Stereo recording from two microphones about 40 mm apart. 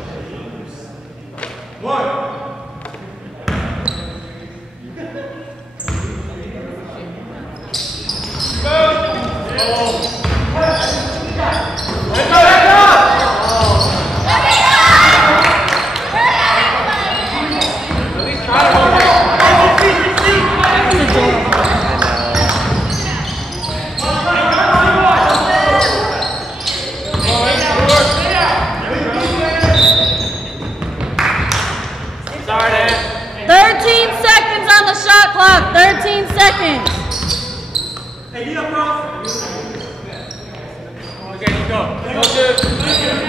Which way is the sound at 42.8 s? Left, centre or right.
Centre.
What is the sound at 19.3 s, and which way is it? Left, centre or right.
Basketball bounce, centre.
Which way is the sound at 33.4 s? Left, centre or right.
Right.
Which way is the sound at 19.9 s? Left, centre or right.
Centre.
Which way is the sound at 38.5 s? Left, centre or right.
Centre.